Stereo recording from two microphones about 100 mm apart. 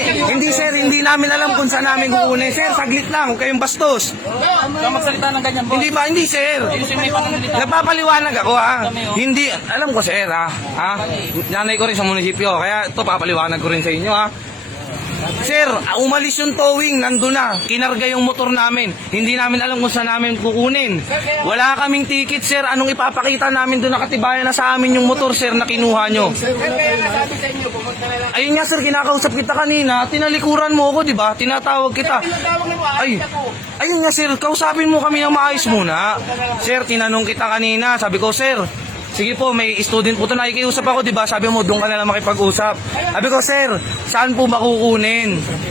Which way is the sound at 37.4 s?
Centre (ahead or behind).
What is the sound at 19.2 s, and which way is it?
A man's voice, centre (ahead or behind).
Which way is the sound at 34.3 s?
Centre (ahead or behind).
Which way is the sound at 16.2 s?
20° left (ahead or behind).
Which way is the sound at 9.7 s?
20° right (ahead or behind).